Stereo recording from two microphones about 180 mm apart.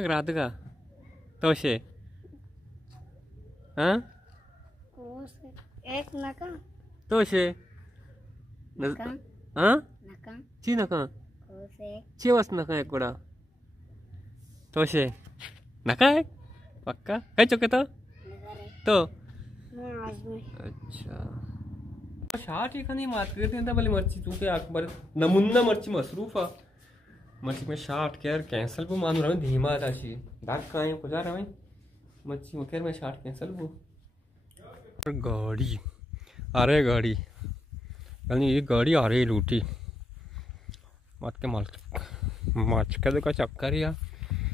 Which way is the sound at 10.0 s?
5° left (ahead or behind).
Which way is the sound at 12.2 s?
20° right (ahead or behind).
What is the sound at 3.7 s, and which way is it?
Speech, centre (ahead or behind).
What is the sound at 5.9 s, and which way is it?
Speech, 5° right (ahead or behind).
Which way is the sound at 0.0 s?
5° right (ahead or behind).